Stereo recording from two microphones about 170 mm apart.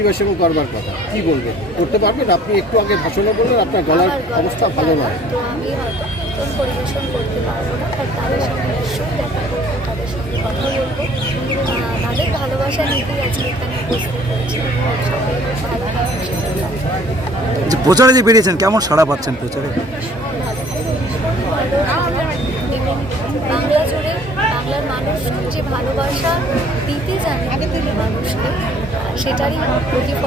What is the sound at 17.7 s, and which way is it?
A man's voice, 20° right (ahead or behind).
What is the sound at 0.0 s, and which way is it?
Speech, 65° left (ahead or behind).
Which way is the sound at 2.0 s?
70° left (ahead or behind).